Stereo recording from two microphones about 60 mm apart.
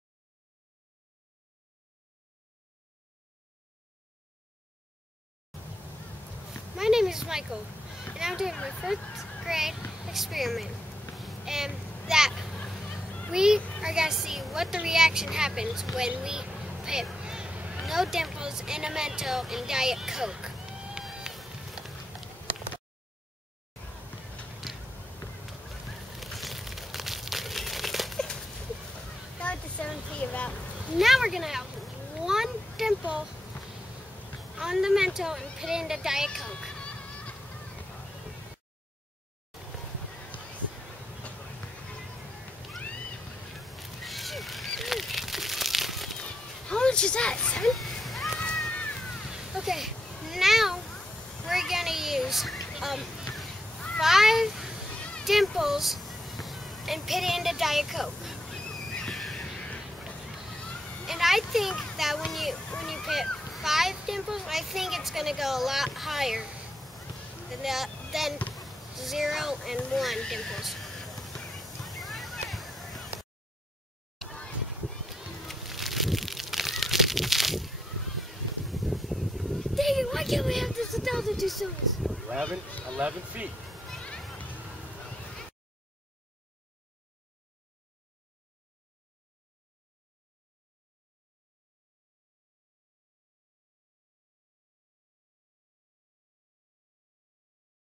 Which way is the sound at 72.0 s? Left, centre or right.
Centre.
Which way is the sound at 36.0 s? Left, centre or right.
Centre.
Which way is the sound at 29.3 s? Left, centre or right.
Left.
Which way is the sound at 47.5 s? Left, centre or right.
Centre.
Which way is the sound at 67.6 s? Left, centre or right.
Centre.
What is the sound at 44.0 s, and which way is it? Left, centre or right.
Crumpling, centre.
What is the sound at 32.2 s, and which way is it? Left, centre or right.
Children playing, centre.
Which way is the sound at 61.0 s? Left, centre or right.
Centre.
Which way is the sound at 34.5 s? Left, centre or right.
Centre.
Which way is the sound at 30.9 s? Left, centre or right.
Centre.